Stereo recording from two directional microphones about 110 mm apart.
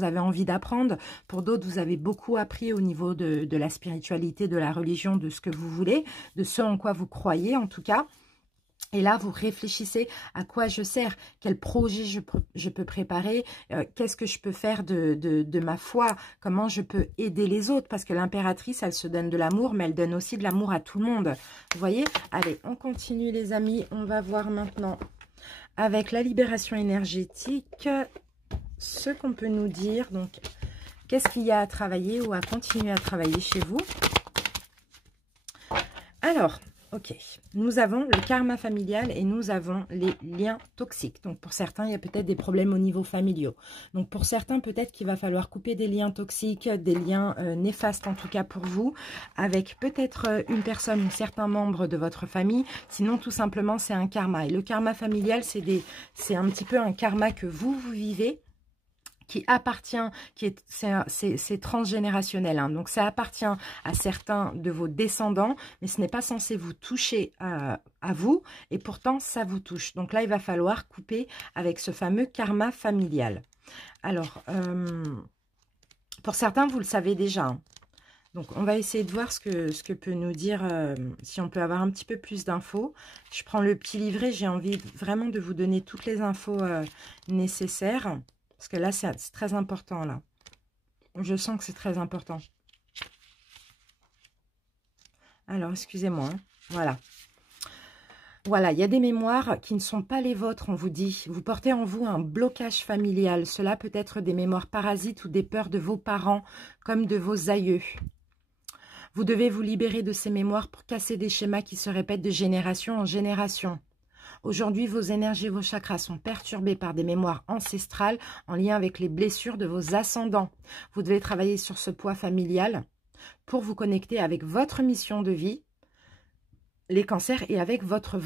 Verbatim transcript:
vous avez envie d'apprendre. Pour d'autres, vous avez beaucoup appris au niveau de, de la spiritualité, de la religion, de ce que vous voulez, de ce en quoi vous croyez en tout cas. Et là, vous réfléchissez à quoi je sers, quel projet je, je peux préparer, euh, qu'est-ce que je peux faire de, de, de ma foi, comment je peux aider les autres. Parce que l'impératrice, elle se donne de l'amour, mais elle donne aussi de l'amour à tout le monde. Vous voyez? Allez, on continue les amis. On va voir maintenant avec la libération énergétique ce qu'on peut nous dire. Donc, qu'est-ce qu'il y a à travailler ou à continuer à travailler chez vous? Alors... ok, nous avons le karma familial et nous avons les liens toxiques. Donc, pour certains, il y a peut-être des problèmes au niveau familial. Donc, pour certains, peut-être qu'il va falloir couper des liens toxiques, des liens euh, néfastes en tout cas pour vous, avec peut-être euh, une personne ou certains membres de votre famille. Sinon, tout simplement, c'est un karma. Et le karma familial, c'est des, c'est un petit peu un karma que vous, vous vivez, qui appartient, qui est, c'est transgénérationnel, hein. Donc ça appartient à certains de vos descendants, mais ce n'est pas censé vous toucher à, à vous, et pourtant ça vous touche. Donc là, il va falloir couper avec ce fameux karma familial. Alors, euh, pour certains, vous le savez déjà, hein. Donc, on va essayer de voir ce que, ce que peut nous dire, euh, si on peut avoir un petit peu plus d'infos. Je prends le petit livret, j'ai envie vraiment de vous donner toutes les infos euh, nécessaires. Parce que là, c'est très important, là. Je sens que c'est très important. Alors, excusez-moi. Hein. Voilà. Voilà, il y a des mémoires qui ne sont pas les vôtres, on vous dit. Vous portez en vous un blocage familial. Cela peut être des mémoires parasites ou des peurs de vos parents, comme de vos aïeux. Vous devez vous libérer de ces mémoires pour casser des schémas qui se répètent de génération en génération. Aujourd'hui, vos énergies et vos chakras sont perturbés par des mémoires ancestrales en lien avec les blessures de vos ascendants. Vous devez travailler sur ce poids familial pour vous connecter avec votre mission de vie, les cancers, et avec votre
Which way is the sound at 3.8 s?
20° left (ahead or behind).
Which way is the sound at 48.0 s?
10° left (ahead or behind).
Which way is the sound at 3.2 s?
5° left (ahead or behind).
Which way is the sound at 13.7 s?
15° left (ahead or behind).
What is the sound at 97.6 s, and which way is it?
Speech, 15° right (ahead or behind).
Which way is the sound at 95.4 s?
5° left (ahead or behind).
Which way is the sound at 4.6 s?
10° left (ahead or behind).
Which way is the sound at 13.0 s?
30° left (ahead or behind).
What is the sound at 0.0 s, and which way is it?
Speech, 25° left (ahead or behind).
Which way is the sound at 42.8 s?
70° left (ahead or behind).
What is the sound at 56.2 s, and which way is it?
Speech, 15° right (ahead or behind).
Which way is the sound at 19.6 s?
10° left (ahead or behind).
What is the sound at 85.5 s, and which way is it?
Speech, 5° right (ahead or behind).